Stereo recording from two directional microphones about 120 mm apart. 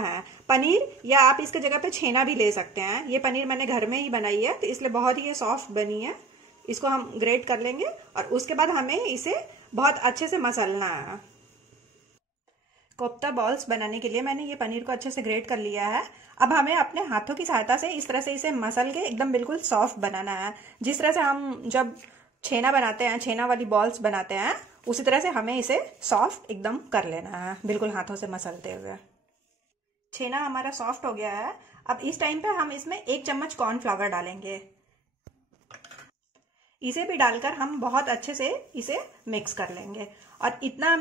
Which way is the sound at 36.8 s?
15° right (ahead or behind).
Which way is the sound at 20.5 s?
15° right (ahead or behind).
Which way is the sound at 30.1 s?
20° right (ahead or behind).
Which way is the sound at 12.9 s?
30° right (ahead or behind).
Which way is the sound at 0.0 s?
25° right (ahead or behind).